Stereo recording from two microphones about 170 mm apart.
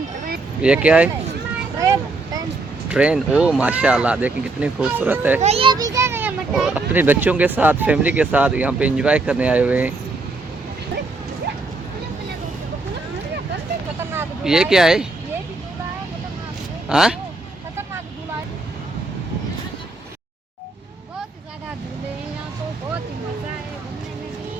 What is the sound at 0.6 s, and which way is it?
Speech, 5° right (ahead or behind).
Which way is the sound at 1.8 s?
20° right (ahead or behind).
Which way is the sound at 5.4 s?
35° right (ahead or behind).